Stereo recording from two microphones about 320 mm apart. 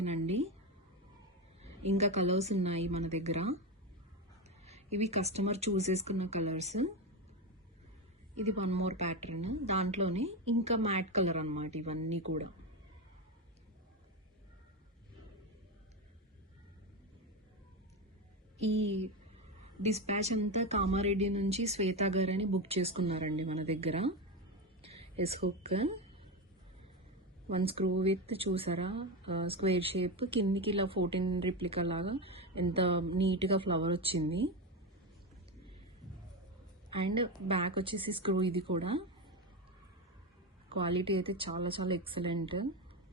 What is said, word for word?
అండి ఇంకా కలర్స్ ఉన్నాయి మన దగ్గర. ఇవి కస్టమర్ చూస్ చేసుకున్న కలర్స్. ఇది వన్ మోర్ ప్యాటర్న్, దాంట్లోనే ఇంకా మ్యాట్ కలర్ అన్నమాట ఇవన్నీ కూడా. ఈ డిస్పాచ్ అంతా కామారెడ్డి నుంచి శ్వేత గారు అని బుక్ చేసుకున్నారండి మన దగ్గర. Yes hook one screw with చూసారా స్క్వేర్ షేప్, కిందికి ఇలా ఫోర్టీన్ రిప్లికా లాగా ఎంత నీట్గా ఫ్లవర్ వచ్చింది. అండ్ బ్యాక్ వచ్చేసి స్క్రూ. ఇది కూడా క్వాలిటీ అయితే చాలా చాలా ఎక్సలెంట్.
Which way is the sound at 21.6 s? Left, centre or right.
Centre.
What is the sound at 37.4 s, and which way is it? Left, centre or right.
A woman's voice, centre.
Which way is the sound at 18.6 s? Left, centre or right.
Centre.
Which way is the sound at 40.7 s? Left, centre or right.
Centre.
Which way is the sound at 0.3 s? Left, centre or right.
Centre.